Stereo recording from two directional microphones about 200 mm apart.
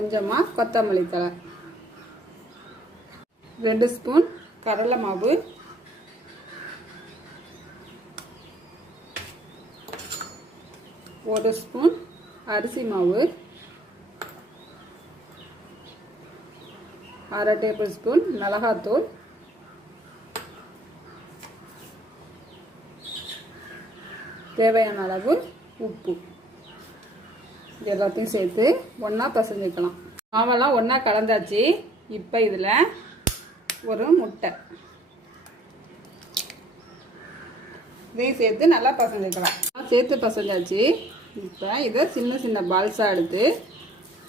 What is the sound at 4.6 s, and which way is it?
A woman's voice, 30° right (ahead or behind).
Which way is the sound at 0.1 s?
20° right (ahead or behind).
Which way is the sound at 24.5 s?
20° right (ahead or behind).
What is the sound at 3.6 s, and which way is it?
A woman's voice, 20° right (ahead or behind).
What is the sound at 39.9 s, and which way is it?
A woman's voice, 25° right (ahead or behind).